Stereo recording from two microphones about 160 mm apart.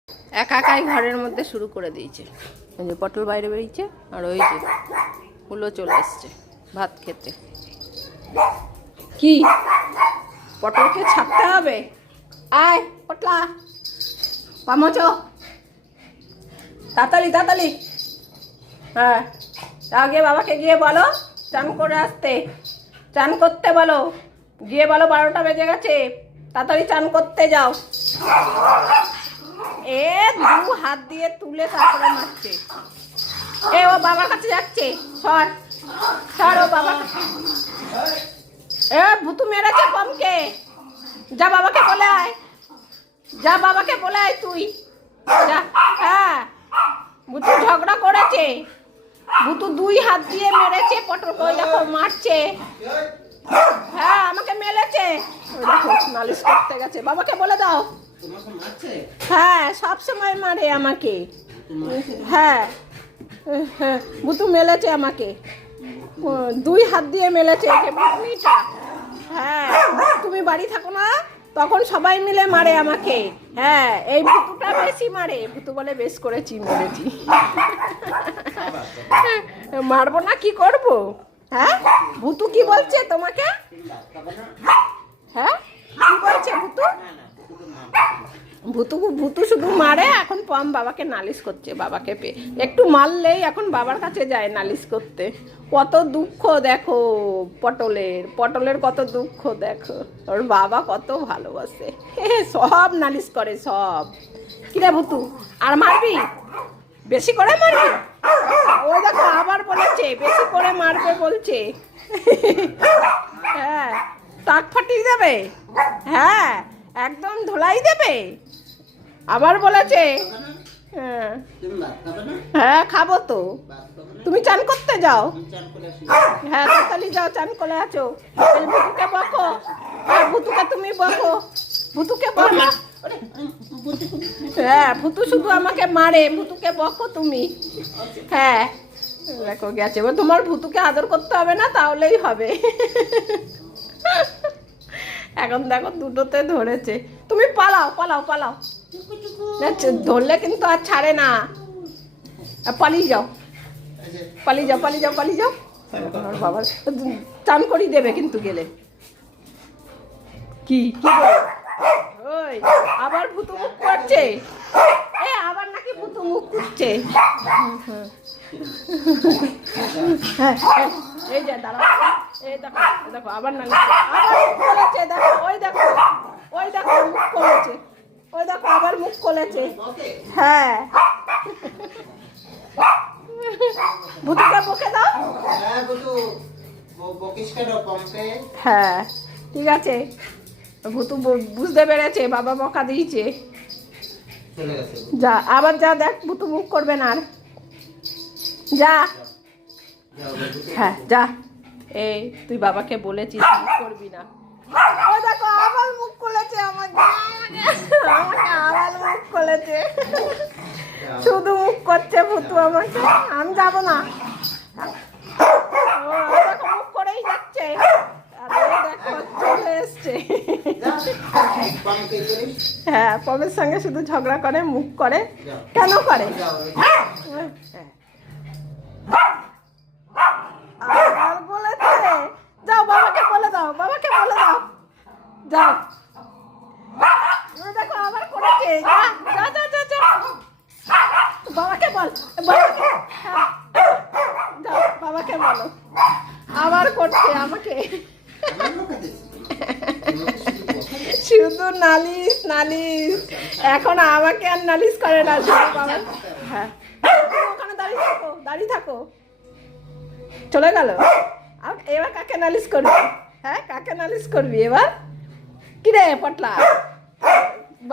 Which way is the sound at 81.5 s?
20° right (ahead or behind).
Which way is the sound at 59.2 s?
20° right (ahead or behind).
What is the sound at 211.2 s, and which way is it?
A child's voice, 10° right (ahead or behind).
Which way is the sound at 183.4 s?
30° right (ahead or behind).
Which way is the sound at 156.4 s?
10° right (ahead or behind).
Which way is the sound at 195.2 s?
15° right (ahead or behind).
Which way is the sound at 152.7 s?
5° right (ahead or behind).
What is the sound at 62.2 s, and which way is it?
A woman's voice, 20° right (ahead or behind).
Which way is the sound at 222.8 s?
5° right (ahead or behind).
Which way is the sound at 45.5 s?
5° right (ahead or behind).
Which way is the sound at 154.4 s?
10° right (ahead or behind).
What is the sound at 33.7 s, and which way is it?
Speech, 10° right (ahead or behind).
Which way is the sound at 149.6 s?
5° right (ahead or behind).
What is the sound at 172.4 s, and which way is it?
Speech, 5° right (ahead or behind).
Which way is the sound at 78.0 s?
10° right (ahead or behind).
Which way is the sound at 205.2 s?
20° right (ahead or behind).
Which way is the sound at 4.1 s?
Centre (ahead or behind).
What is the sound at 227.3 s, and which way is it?
Speech, 20° right (ahead or behind).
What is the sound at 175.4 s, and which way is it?
Speech, 5° right (ahead or behind).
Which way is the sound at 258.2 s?
15° right (ahead or behind).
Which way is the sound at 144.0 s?
10° right (ahead or behind).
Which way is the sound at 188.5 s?
15° right (ahead or behind).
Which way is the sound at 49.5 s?
10° right (ahead or behind).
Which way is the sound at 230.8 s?
15° right (ahead or behind).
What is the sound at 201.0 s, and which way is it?
Speech, 15° right (ahead or behind).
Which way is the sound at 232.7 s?
15° right (ahead or behind).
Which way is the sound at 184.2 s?
15° right (ahead or behind).